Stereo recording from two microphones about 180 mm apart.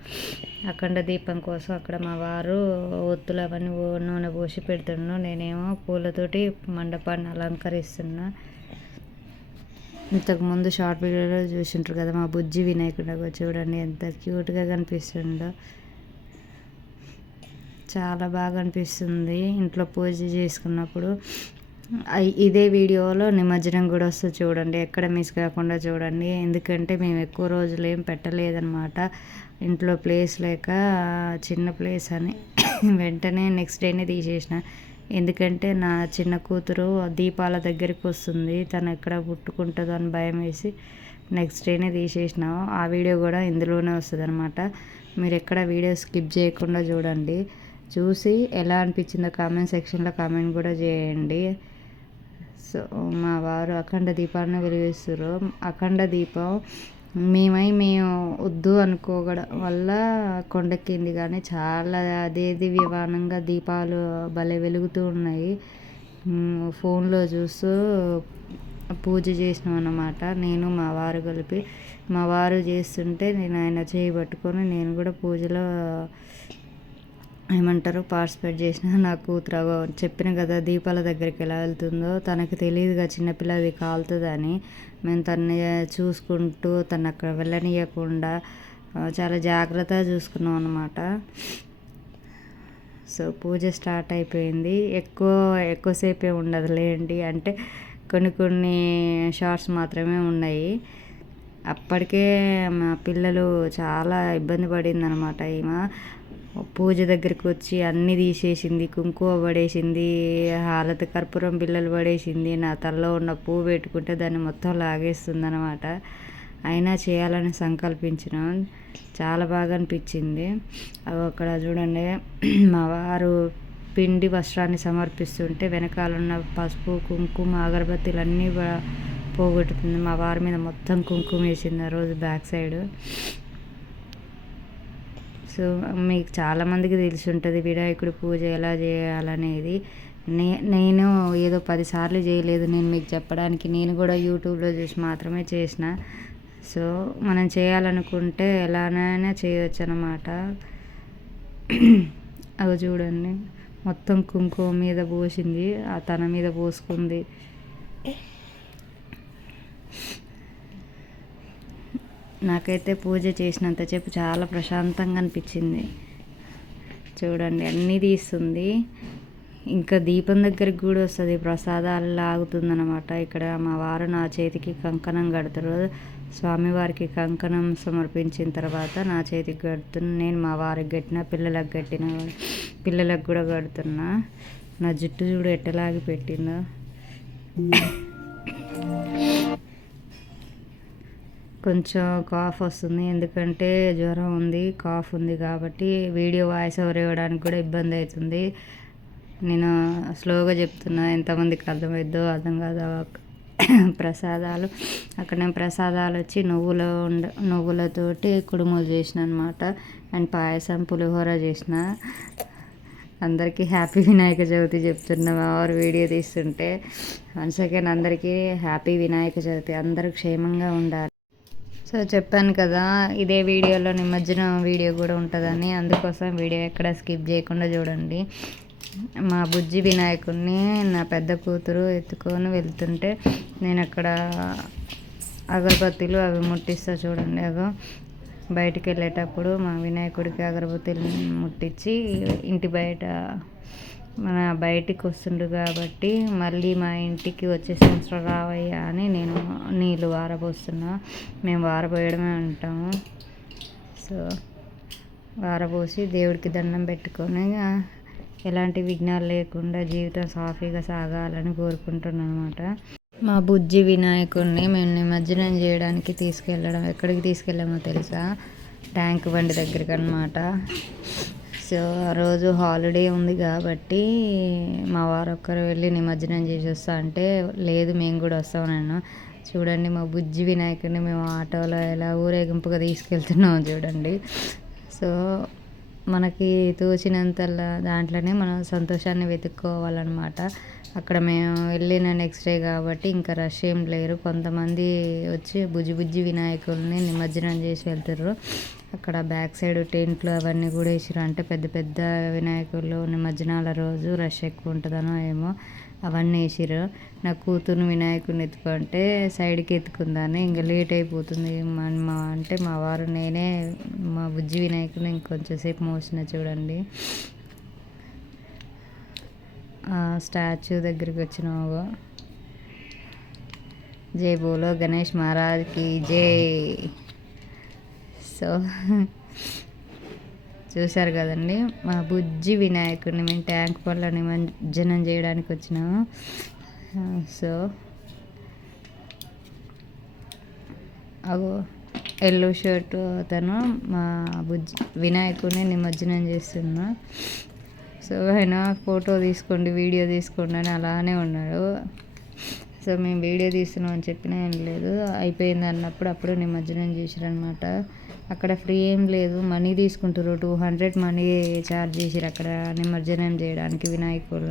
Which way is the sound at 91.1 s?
10° left (ahead or behind).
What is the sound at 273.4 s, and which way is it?
A woman's voice, 20° left (ahead or behind).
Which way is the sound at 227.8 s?
15° left (ahead or behind).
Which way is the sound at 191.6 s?
10° left (ahead or behind).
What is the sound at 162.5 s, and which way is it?
A woman's voice, 10° left (ahead or behind).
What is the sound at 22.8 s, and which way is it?
Speech, 15° left (ahead or behind).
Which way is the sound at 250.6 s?
5° left (ahead or behind).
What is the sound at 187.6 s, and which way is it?
Speech, 15° left (ahead or behind).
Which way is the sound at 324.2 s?
15° left (ahead or behind).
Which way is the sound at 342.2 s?
15° left (ahead or behind).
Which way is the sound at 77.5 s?
15° left (ahead or behind).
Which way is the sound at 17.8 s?
15° left (ahead or behind).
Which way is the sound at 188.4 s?
Centre (ahead or behind).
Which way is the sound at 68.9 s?
15° left (ahead or behind).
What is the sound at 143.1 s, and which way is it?
Speech, 30° left (ahead or behind).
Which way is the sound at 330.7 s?
15° left (ahead or behind).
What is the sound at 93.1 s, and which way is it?
A woman's voice, 20° left (ahead or behind).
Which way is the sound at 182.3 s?
5° left (ahead or behind).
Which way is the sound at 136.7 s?
15° left (ahead or behind).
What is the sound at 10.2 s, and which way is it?
Speech, 20° left (ahead or behind).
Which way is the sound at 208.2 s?
35° left (ahead or behind).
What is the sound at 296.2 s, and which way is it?
Speech, 15° left (ahead or behind).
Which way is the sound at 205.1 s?
15° left (ahead or behind).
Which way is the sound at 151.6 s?
10° left (ahead or behind).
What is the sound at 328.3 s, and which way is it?
Speech, 20° left (ahead or behind).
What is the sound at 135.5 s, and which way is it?
Speech, 10° left (ahead or behind).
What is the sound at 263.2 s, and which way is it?
Speech, 40° left (ahead or behind).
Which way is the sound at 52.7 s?
15° left (ahead or behind).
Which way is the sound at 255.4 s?
15° left (ahead or behind).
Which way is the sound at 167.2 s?
5° left (ahead or behind).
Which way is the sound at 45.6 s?
15° left (ahead or behind).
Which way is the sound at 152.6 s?
15° left (ahead or behind).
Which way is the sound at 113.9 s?
10° left (ahead or behind).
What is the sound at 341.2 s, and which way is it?
Speech, 15° left (ahead or behind).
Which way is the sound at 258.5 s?
5° left (ahead or behind).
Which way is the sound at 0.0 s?
5° right (ahead or behind).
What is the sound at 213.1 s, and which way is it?
A woman's voice, 20° left (ahead or behind).